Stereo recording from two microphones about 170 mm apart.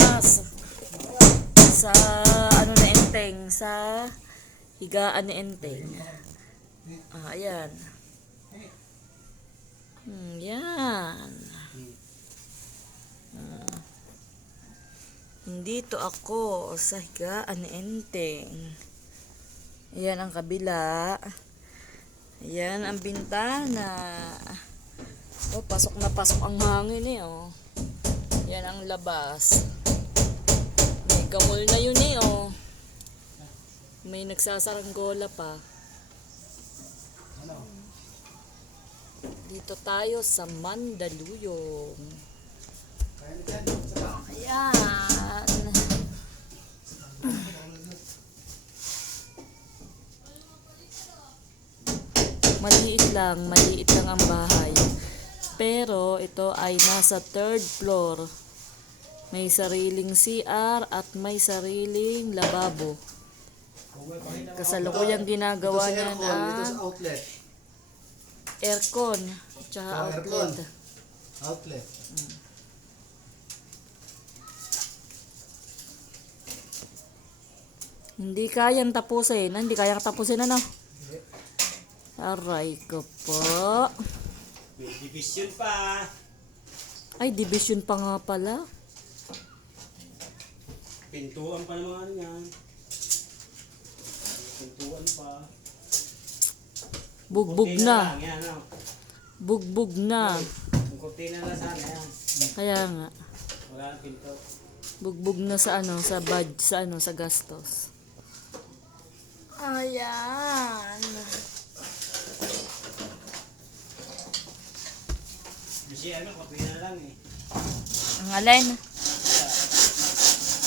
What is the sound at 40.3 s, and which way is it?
Speech, 30° left (ahead or behind).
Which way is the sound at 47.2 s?
15° left (ahead or behind).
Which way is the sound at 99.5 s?
25° left (ahead or behind).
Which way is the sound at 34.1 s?
35° left (ahead or behind).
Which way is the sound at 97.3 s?
25° left (ahead or behind).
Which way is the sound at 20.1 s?
20° left (ahead or behind).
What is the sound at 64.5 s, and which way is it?
A man's voice, 15° left (ahead or behind).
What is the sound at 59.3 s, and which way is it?
Speech, 30° left (ahead or behind).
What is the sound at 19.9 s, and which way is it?
Speech, 20° left (ahead or behind).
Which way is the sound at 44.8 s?
30° left (ahead or behind).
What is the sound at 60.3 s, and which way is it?
Speech, 30° left (ahead or behind).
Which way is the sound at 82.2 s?
20° left (ahead or behind).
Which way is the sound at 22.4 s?
10° left (ahead or behind).